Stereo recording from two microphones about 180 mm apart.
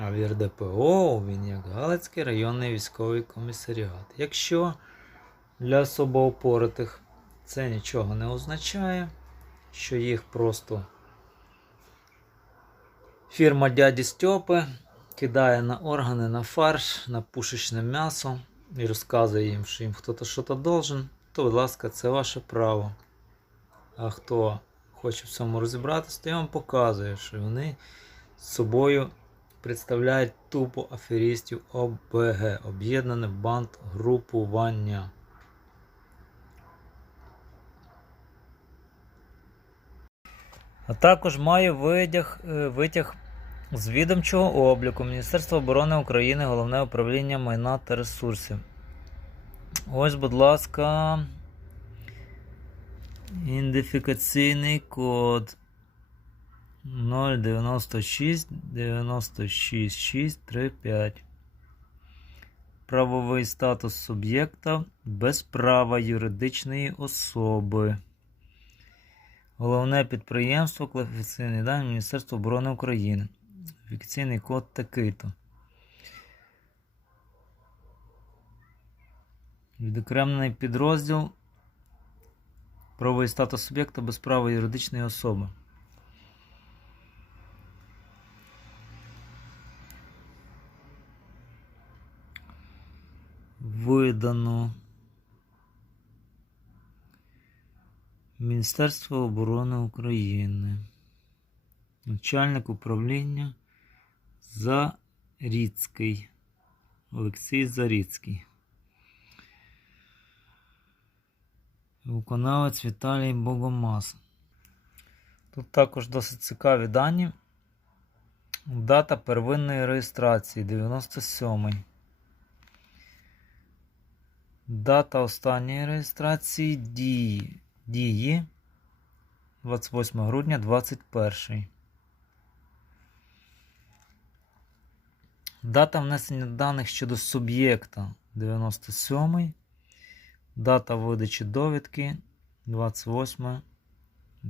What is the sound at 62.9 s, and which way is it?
Speech, 15° left (ahead or behind).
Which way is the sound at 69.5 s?
15° left (ahead or behind).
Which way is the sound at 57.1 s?
15° left (ahead or behind).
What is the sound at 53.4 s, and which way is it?
Speech, 15° left (ahead or behind).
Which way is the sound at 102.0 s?
15° left (ahead or behind).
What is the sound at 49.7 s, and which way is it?
Speech, 15° left (ahead or behind).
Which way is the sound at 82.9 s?
20° left (ahead or behind).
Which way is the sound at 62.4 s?
15° left (ahead or behind).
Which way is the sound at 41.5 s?
15° left (ahead or behind).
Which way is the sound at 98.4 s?
15° left (ahead or behind).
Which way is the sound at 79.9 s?
15° left (ahead or behind).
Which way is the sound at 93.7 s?
15° left (ahead or behind).